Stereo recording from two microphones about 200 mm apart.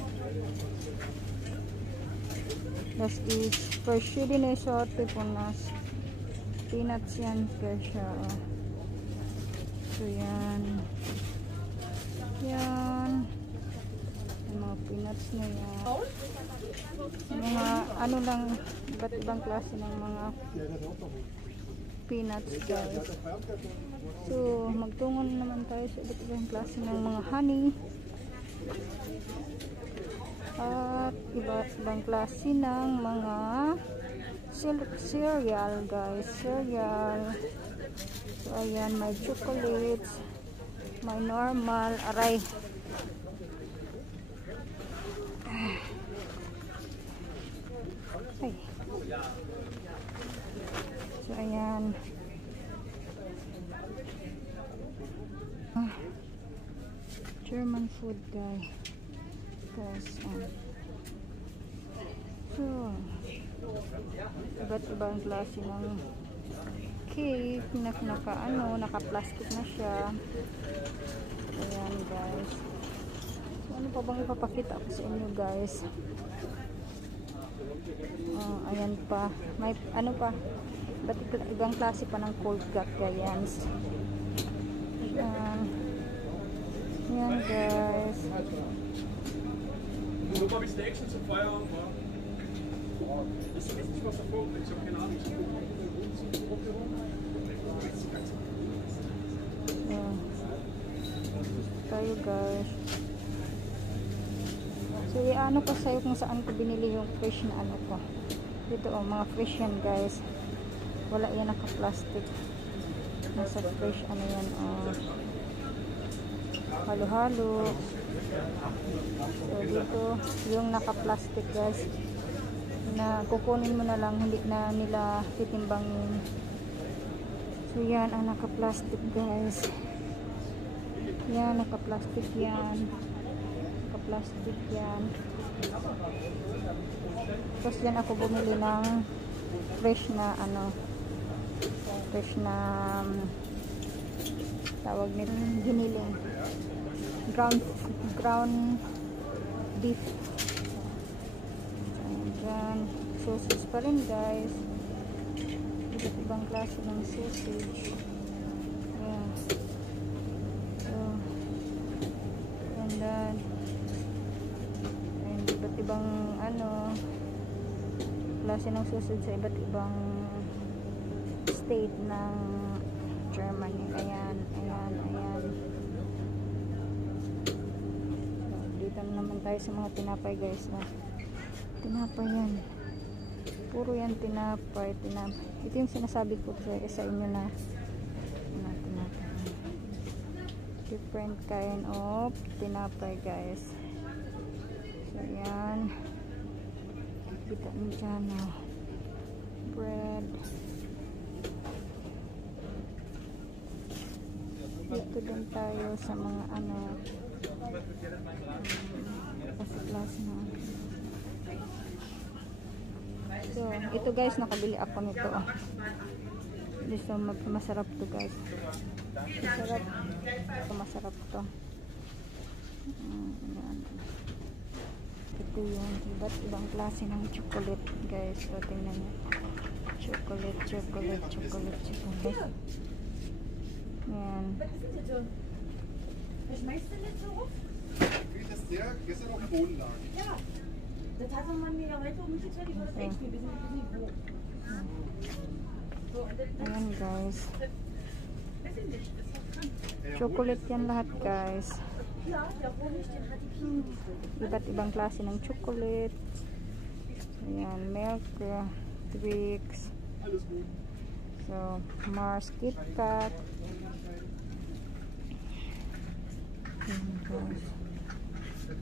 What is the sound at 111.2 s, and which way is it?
Speech, 20° right (ahead or behind).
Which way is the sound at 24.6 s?
20° right (ahead or behind).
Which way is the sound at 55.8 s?
15° right (ahead or behind).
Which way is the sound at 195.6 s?
15° right (ahead or behind).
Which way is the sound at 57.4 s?
10° right (ahead or behind).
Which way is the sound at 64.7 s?
10° right (ahead or behind).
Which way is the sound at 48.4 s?
10° right (ahead or behind).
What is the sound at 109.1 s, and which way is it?
Speech, 10° right (ahead or behind).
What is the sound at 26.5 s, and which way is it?
A woman's voice, 10° right (ahead or behind).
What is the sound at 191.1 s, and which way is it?
Speech, 15° right (ahead or behind).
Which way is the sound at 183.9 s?
10° right (ahead or behind).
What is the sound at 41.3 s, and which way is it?
Speech, 5° right (ahead or behind).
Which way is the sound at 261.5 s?
15° right (ahead or behind).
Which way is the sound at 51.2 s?
10° right (ahead or behind).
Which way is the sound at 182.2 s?
15° right (ahead or behind).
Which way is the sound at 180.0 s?
15° right (ahead or behind).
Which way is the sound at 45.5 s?
5° right (ahead or behind).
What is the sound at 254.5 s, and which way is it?
Speech, 15° right (ahead or behind).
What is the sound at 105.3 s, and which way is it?
Speech, 15° right (ahead or behind).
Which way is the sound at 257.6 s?
10° right (ahead or behind).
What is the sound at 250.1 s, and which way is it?
Speech, 10° right (ahead or behind).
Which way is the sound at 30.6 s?
15° right (ahead or behind).